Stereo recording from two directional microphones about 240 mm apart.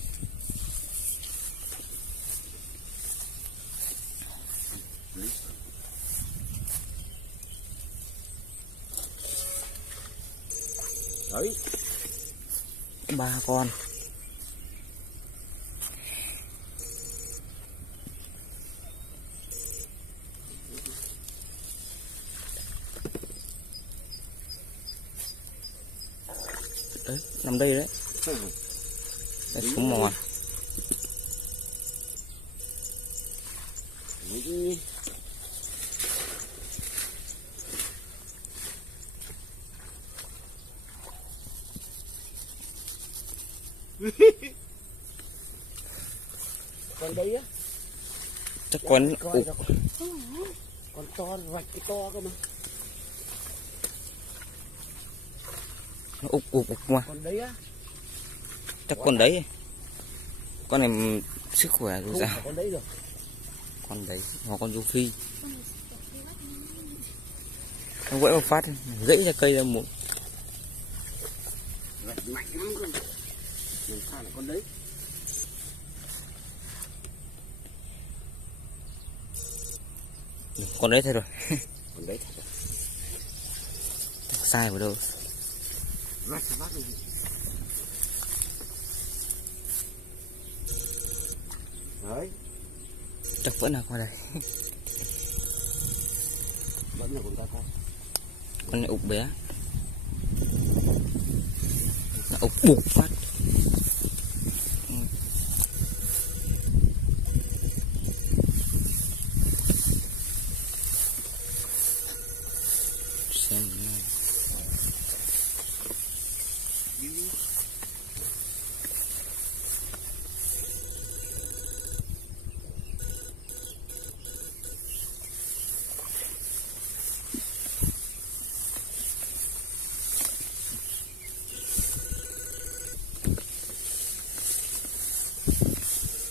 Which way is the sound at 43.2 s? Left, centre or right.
Centre.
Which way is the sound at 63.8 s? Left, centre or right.
Centre.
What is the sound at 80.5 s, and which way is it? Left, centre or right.
Speech, left.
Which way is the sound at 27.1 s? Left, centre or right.
Centre.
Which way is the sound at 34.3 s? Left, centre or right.
Left.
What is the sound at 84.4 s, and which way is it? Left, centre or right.
Speech, centre.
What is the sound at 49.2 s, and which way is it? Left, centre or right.
Speech, centre.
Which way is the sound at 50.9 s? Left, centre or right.
Left.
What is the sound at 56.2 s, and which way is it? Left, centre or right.
Speech, centre.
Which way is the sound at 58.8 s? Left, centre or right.
Left.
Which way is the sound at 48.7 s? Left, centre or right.
Left.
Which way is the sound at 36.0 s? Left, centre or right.
Centre.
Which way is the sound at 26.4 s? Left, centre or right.
Centre.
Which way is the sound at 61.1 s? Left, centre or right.
Centre.